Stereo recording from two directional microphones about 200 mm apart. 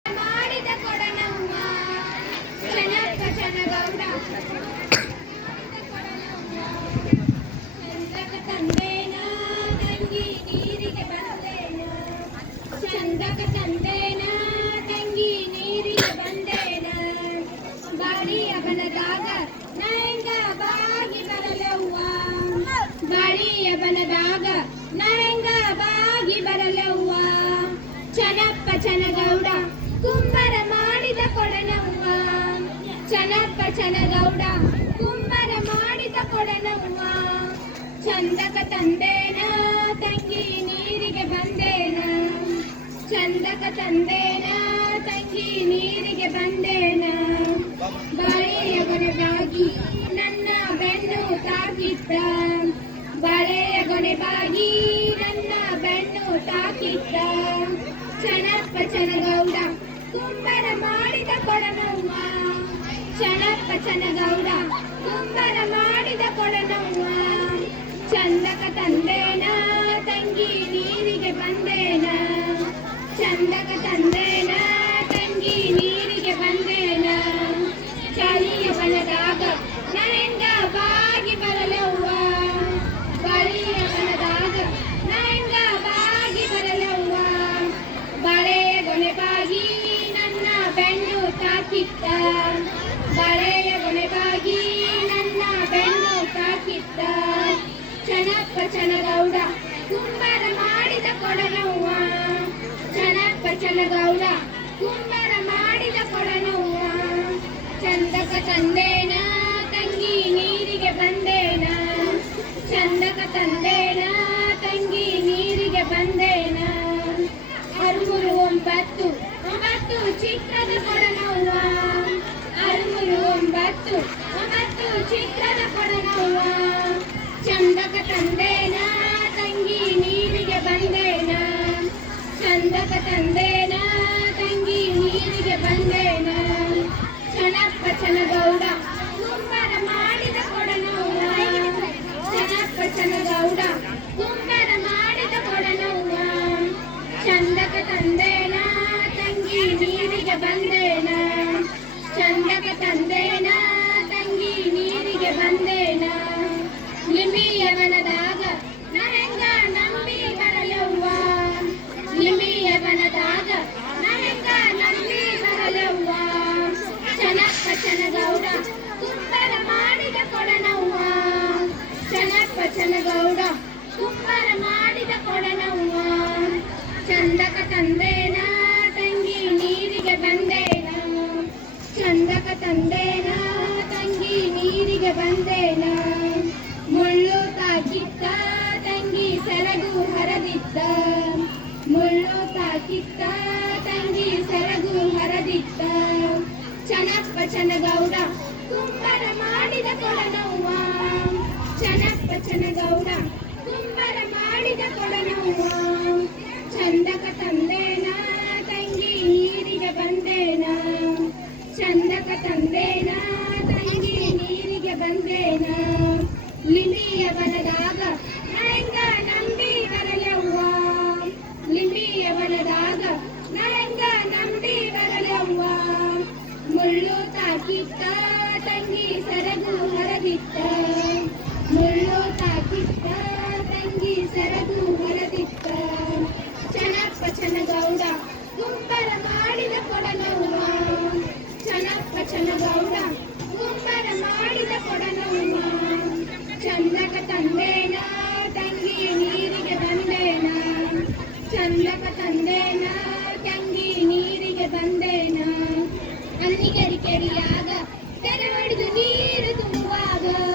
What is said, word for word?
ಚನಪ್ಪ ಚನಗೌಡ ಕುಂಬರ ಮಾಡಿದ ಕೊಡನವ್ವ ಚನಪ್ಪ ಚನಗೌಡ ಕುಂಬರ ಮಾಡಿದ ಕೊಡನವ್ವ ಚಂದಕ ತಂದೇನ ತಂಗಿ ನೀರಿಗೆ ಬಂದೇನ ಚಂದಕ ತಂದೇನ ತಂಗಿ ನೀರಿಗೆ ಬಂದೇನ ಬಾಳೆಯ ಗೊನೆಬಾಗಿ ನನ್ನ ಬೆನ್ನು ತಾಕಿತ್ತ ಬಾಳೆಯ ಗೊನೆಬಾಗಿ ನನ್ನ ಬೆನ್ನು ತಾಕಿತ್ತ ಚನಪ್ಪ ಚನಗೌಡ ಕುಂಬರ ಮಾಡಿದ ಕೊಡನವ್ವ ಚನಪ್ಪ ಚನಗೌಡ ಕುಂಬರ ಮಾಡಿದ ಕೊಡನವ್ವ ಚಂದಕ ತಂದೇನ ತಂಗಿ ನೀರಿಗೆ ಬಂದೇನ ಚಂದಕ ತಂದೇನ ತಂಗಿ ನೀರಿಗೆ ಬಂದೇನ ಚಳಿಯ ಬನದಾಗ ನನೆಂದ ಬಾಗಿ ಬರಲವ್ವ ಬಳಿಯ ಬನದಾಗ ನನೆಂದ ಬಾಗಿ ಬರಲವ್ವ ಬಳೆಯ ಗೊನೆಬಾಗಿ ನನ್ನ ಬೆನ್ನು ತಾಕಿತ್ತ ಬಳೆಯ ಗೊನೆಬಾಗಿ ನನ್ನ ಬೆನ್ನು ತಾಕಿತ್ತ ಚನಪ್ಪ ಚನಗೌಡ ಕುಂಬರ ಮಾಡಿದ ಕೊಡನವ್ವ ಚನಪ್ಪ ಚನಗೌಡ ಕುಂಬರ ಮಾಡಿದ ಕೊಡನವ್ವ ಚಂದಕ ತಂದೇನ ತಂಗಿ ನೀರಿಗೆ ಬಂದೇನ ಚಂದಕ ತಂದೇನ ತಂಗಿ ನೀರಿಗೆ ಬಂದೇನ ಅರುಮುರು ಒಂಬತ್ತು ಒಂಬತ್ತು ಚಿತ್ರದ ಕೊಡನವ್ವ ಅರುಮುರು ಒಂಬತ್ತು ಒಂಬತ್ತು ಚಿತ್ರದ ಕೊಡನವ್ವ ಚಂದಕ ತಂದೇನ ತಂಗಿ ನೀರಿಗೆ ಬಂದೇನ ಚಂದಕ ತಂದೇನ ತಂಗಿ ನೀರಿಗೆ ಬಂದೇನ ಚನಪ್ಪ ಚನಗೌಡ ಕುಂಬರ ಮಾಡಿದ ಕೊಡನವ್ವ ಚನಪ್ಪ ಚನಗೌಡ ಕುಂಬರ ಮಾಡಿದ ಕೊಡನವ್ವ ಚಂದಕ ತಂದೇನ ತಂಗಿ ನೀರಿಗೆ ಬಂದೇನ ಚಂದಕ ತಂದೇನ ತಂಗಿ ನೀರಿಗೆ ಬಂದೇನ ಲಿಂಬಿಯ ವನದಾಗ ನನೆಂಗ ನಂಬಿ ಬರಲವ್ವ ಲಿಂಬಿಯ ವನದಾಗ ನನೆಂಗ ನಂಬಿ ಬರಲವ್ವ ಚನಪ್ಪ ಚನಗೌಡ ಕುಂಬರ ಮಾಡಿದ ಕೊಡನವ್ವ ಚನಪ್ಪ ಚನಗೌಡ ಕುಂಬರ ಮಾಡಿದ ಕೊಡನವ್ವ ಚಂದಕ ತಂದೇನ ತಂಗಿ ನೀರಿಗೆ ಬಂದೇನ ಚಂದಕ ತಂದೇನ ತಂಗಿ ನೀರಿಗೆ ಬಂದೇನ ಮುಳ್ಳು ತಾಕಿತ್ತ ತಂಗಿ ಸೆರಗು ಹರದಿತ್ತ ಮುಳ್ಳು ತಾಕಿತ್ತ ತಂಗಿ ಸೆರಗು ಹರದಿತ್ತ ಚನಪ್ಪ ಚನಗೌಡ ಕುಂಬರ ಮಾಡಿದ ಕೊಡನವ್ವ ಚನಪ್ಪ ಚನಗೌಡ ಕುಂಬರ ಮಾಡಿದ ಕೊಡನವ್ವ ಚಂದಕ ತಂದೇನ ತಂಗಿ ನೀರಿಗೆ ಬಂದೇನ ಚಂದಕ ತಂದೇನ ತಂಗಿ ನೀರಿಗೆ ಬಂದೇನ ಲಿಂಬಿಯ ಬನದಾಗ ನನೆಂಗ ನಂಬಿ ಬರಲವ್ವ ಲಿಂಬಿಯ ಬನದಾಗ ನನೆಂಗ ನಂಬಿ ಬರಲವ್ವ ಮುಳ್ಳು ತಾಕಿತ್ತ ತಂಗಿ ಸೆರಗು ಹರದಿತ್ತ ಮುಳ್ಳು ತಾಕಿತ್ತ ತಂಗಿ ಸೆರಗು ಹರದಿತ್ತ ಚನಪ್ಪ ಚನಗೌಡ ಕುಂಬರ ಮಾಡಿದ ಕೊಡನವ್ವ ಚನಪ್ಪ ಚನಗೌಡ ಕುಂಬರ ಮಾಡಿದ ಕೊಡನವ್ವ ಚಂದಕ ತಂದೇನ ತಂಗಿ ನೀರಿಗೆ ಬಂದೇನ ಚಂದಕ ತಂದೇನ ತಂಗಿ ನೀರಿಗೆ ಬಂದೇನ ಅಲ್ಲಿಗೆರಿ ಕೆರಿಯಾಗ ತೆರೆ ಹೊಡೆದು ನೀರು ತುಂಬುವಾಗ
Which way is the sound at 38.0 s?
50° left (ahead or behind).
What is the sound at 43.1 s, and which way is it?
A woman's voice, 45° left (ahead or behind).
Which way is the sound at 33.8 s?
45° left (ahead or behind).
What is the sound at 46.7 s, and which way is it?
Child singing, 40° left (ahead or behind).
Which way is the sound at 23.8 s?
50° left (ahead or behind).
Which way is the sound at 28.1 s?
50° left (ahead or behind).